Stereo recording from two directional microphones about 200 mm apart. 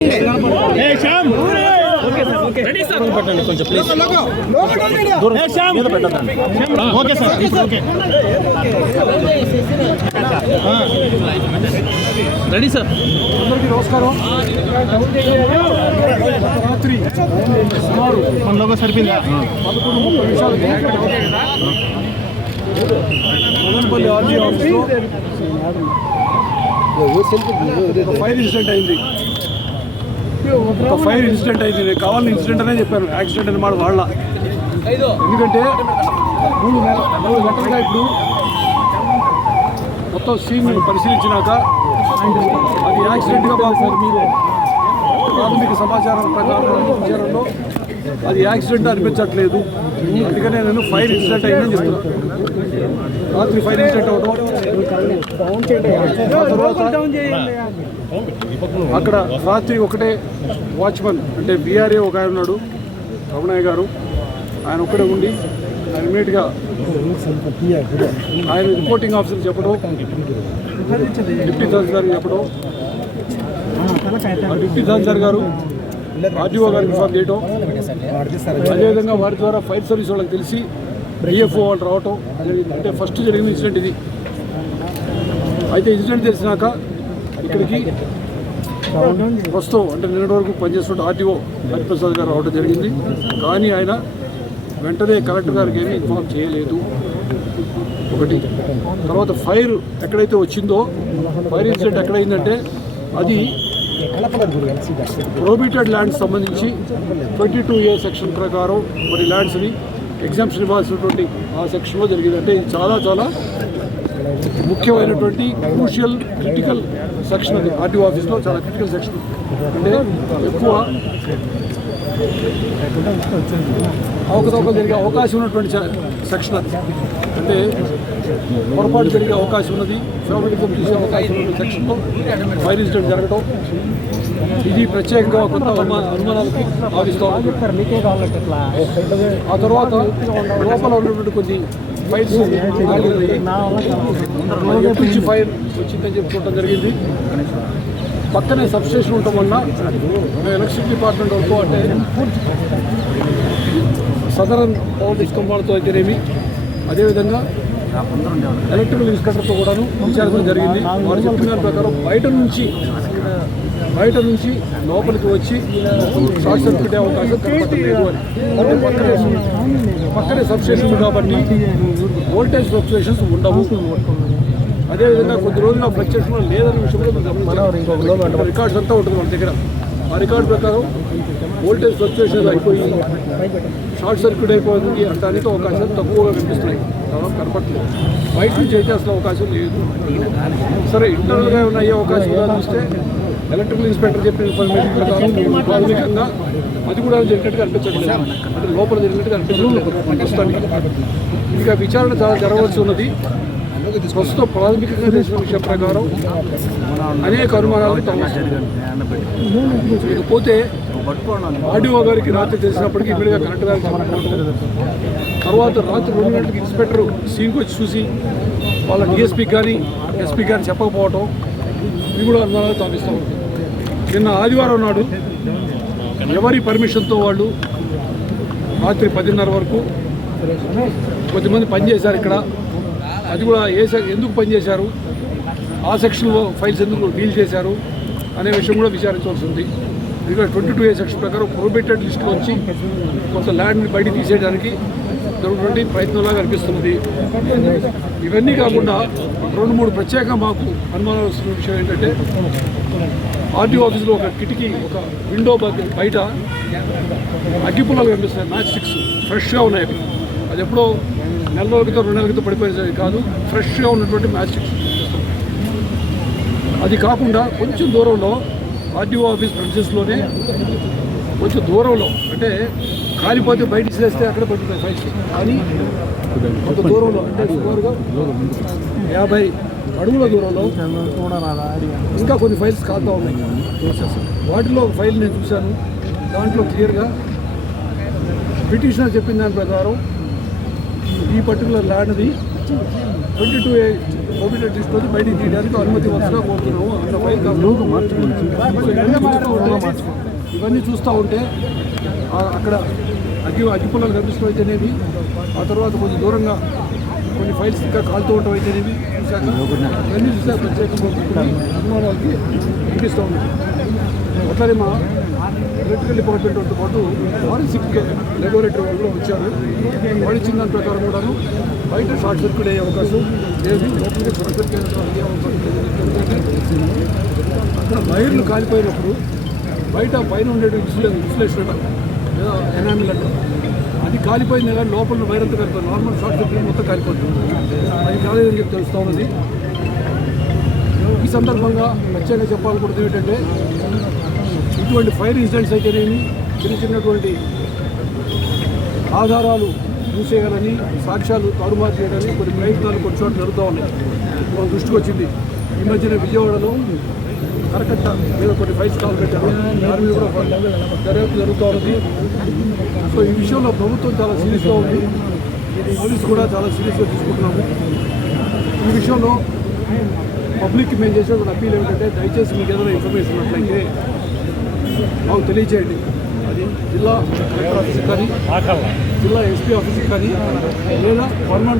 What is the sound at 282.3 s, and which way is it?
Speech, 25° left (ahead or behind).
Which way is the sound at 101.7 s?
30° left (ahead or behind).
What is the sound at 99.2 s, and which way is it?
Speech, 25° left (ahead or behind).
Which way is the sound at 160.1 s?
20° left (ahead or behind).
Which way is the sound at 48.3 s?
20° left (ahead or behind).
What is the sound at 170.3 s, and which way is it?
Speech, 20° left (ahead or behind).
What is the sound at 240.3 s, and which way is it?
Speech, 15° left (ahead or behind).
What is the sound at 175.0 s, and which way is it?
Speech, 20° left (ahead or behind).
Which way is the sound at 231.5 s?
25° left (ahead or behind).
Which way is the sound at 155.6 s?
20° left (ahead or behind).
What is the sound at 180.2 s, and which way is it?
Speech, 25° left (ahead or behind).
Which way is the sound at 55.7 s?
50° left (ahead or behind).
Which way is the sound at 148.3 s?
25° left (ahead or behind).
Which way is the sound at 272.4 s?
15° left (ahead or behind).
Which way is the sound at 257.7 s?
20° left (ahead or behind).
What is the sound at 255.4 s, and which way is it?
Speech, 20° left (ahead or behind).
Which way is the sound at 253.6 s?
20° left (ahead or behind).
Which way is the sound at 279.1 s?
20° left (ahead or behind).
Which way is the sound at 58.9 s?
15° left (ahead or behind).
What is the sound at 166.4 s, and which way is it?
Speech, 20° left (ahead or behind).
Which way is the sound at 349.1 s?
20° left (ahead or behind).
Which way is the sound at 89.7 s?
25° left (ahead or behind).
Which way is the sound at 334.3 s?
20° left (ahead or behind).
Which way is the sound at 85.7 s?
25° left (ahead or behind).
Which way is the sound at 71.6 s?
25° left (ahead or behind).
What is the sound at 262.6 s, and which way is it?
Speech, 20° left (ahead or behind).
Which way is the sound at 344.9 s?
20° left (ahead or behind).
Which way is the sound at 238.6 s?
20° left (ahead or behind).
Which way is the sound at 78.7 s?
30° left (ahead or behind).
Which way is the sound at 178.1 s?
20° left (ahead or behind).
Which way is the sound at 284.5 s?
25° left (ahead or behind).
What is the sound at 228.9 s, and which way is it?
Speech, 20° left (ahead or behind).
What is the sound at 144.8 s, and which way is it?
Speech, 20° left (ahead or behind).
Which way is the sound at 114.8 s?
25° left (ahead or behind).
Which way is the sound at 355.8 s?
20° left (ahead or behind).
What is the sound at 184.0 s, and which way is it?
Speech, 25° left (ahead or behind).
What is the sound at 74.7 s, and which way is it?
A man's voice, 30° left (ahead or behind).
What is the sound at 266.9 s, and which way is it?
Speech, 20° left (ahead or behind).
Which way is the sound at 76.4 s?
30° left (ahead or behind).